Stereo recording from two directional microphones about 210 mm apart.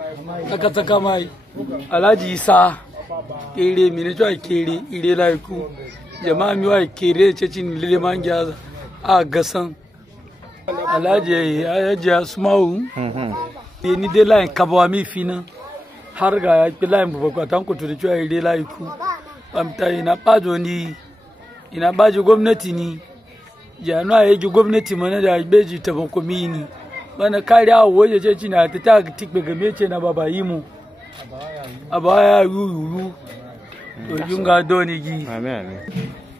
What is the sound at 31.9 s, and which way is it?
A man's voice, centre (ahead or behind).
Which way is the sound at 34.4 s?
5° left (ahead or behind).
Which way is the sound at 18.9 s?
15° right (ahead or behind).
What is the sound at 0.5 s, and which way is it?
A man's voice, 25° left (ahead or behind).